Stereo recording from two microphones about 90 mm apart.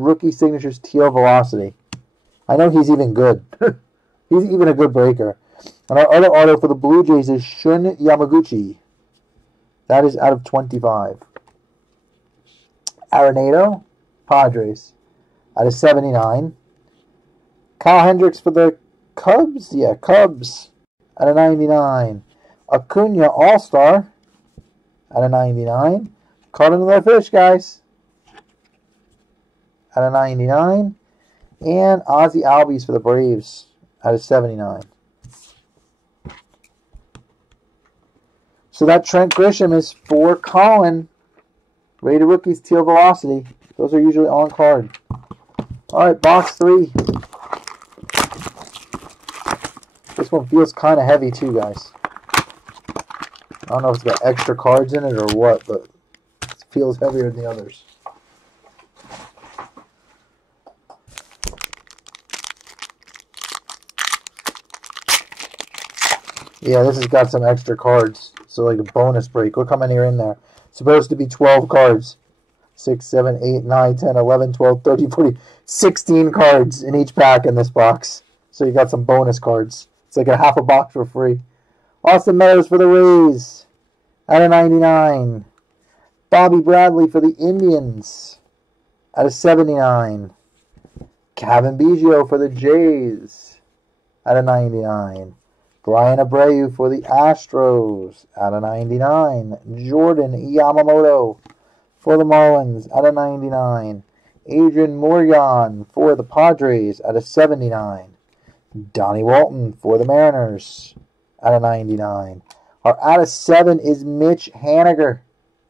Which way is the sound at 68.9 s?
Centre (ahead or behind).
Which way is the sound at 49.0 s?
Centre (ahead or behind).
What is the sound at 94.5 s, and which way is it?
Speech, 5° right (ahead or behind).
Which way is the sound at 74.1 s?
5° left (ahead or behind).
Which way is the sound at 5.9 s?
Centre (ahead or behind).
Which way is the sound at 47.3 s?
5° left (ahead or behind).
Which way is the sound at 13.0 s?
5° right (ahead or behind).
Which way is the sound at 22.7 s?
5° left (ahead or behind).